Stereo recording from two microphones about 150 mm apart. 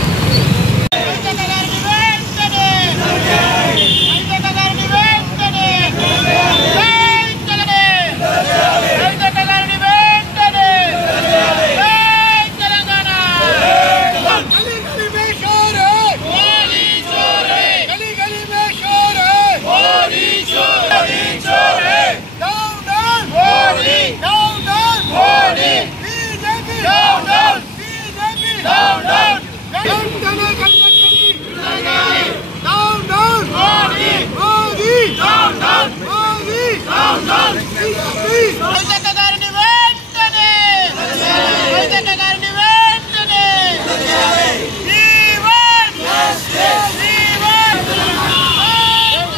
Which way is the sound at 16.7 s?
75° right (ahead or behind).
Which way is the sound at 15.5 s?
80° right.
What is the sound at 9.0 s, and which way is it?
Vehicle, 10° right (ahead or behind).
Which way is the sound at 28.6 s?
Centre (ahead or behind).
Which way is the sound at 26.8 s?
5° left (ahead or behind).